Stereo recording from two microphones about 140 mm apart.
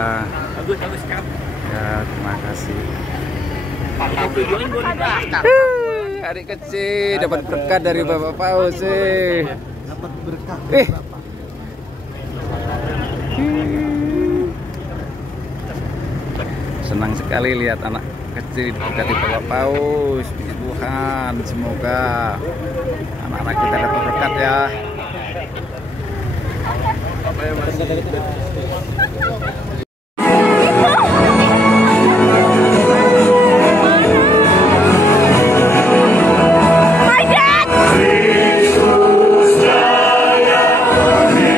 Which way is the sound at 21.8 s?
5° right (ahead or behind).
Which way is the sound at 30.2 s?
10° left (ahead or behind).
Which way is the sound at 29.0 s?
30° left (ahead or behind).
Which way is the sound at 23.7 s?
Centre (ahead or behind).